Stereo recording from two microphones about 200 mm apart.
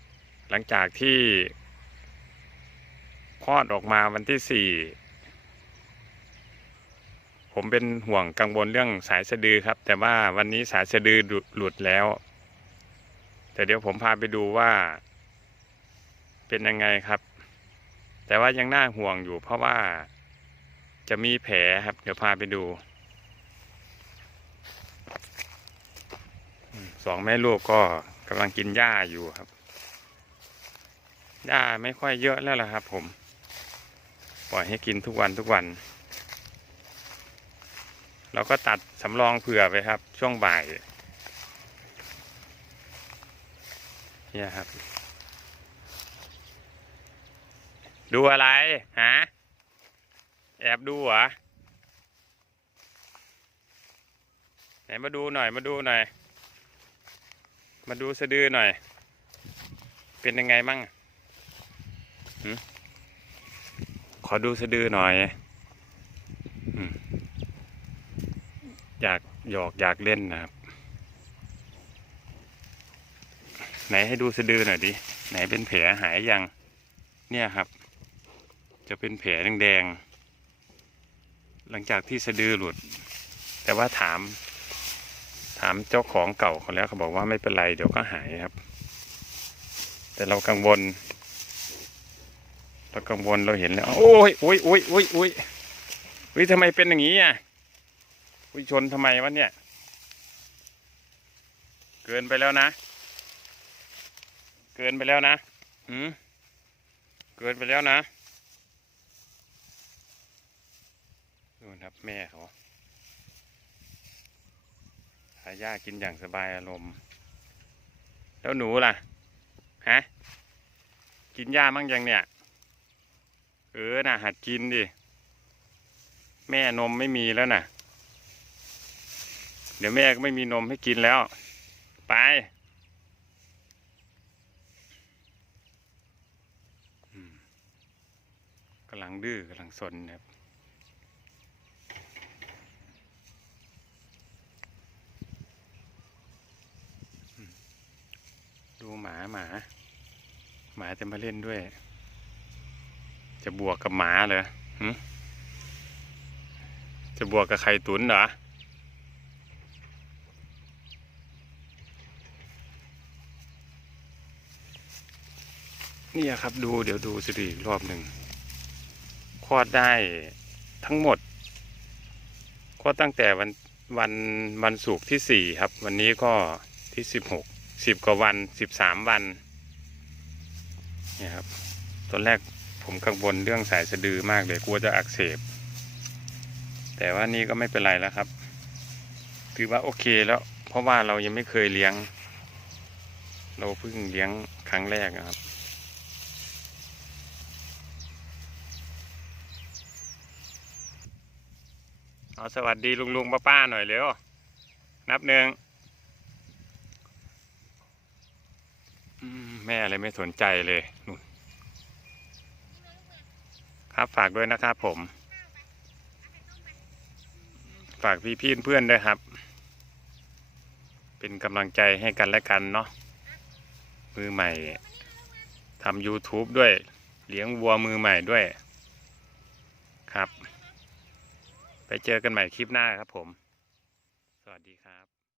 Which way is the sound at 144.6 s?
20° left (ahead or behind).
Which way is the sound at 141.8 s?
40° right (ahead or behind).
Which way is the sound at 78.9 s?
Centre (ahead or behind).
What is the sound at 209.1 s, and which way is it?
Speech, 5° left (ahead or behind).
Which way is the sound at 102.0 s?
5° left (ahead or behind).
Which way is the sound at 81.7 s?
5° left (ahead or behind).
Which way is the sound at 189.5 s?
Centre (ahead or behind).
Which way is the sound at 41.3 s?
15° left (ahead or behind).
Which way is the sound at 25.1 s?
10° left (ahead or behind).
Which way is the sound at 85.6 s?
Centre (ahead or behind).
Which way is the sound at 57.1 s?
15° left (ahead or behind).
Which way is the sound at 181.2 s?
Centre (ahead or behind).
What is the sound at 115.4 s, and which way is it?
Speech, centre (ahead or behind).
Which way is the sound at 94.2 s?
5° left (ahead or behind).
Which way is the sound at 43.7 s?
20° left (ahead or behind).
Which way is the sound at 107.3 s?
5° left (ahead or behind).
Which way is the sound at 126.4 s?
5° left (ahead or behind).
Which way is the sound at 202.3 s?
Centre (ahead or behind).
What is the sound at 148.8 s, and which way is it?
Speech, 5° left (ahead or behind).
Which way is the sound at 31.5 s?
5° left (ahead or behind).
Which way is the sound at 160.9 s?
45° left (ahead or behind).